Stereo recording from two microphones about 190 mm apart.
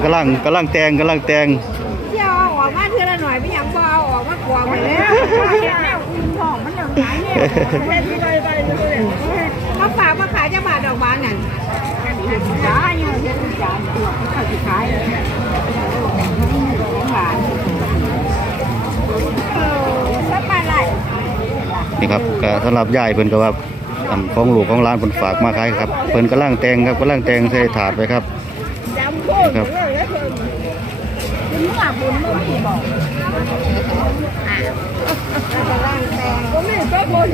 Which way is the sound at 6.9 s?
5° right (ahead or behind).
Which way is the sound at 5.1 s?
5° right (ahead or behind).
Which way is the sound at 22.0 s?
5° right (ahead or behind).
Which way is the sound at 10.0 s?
35° left (ahead or behind).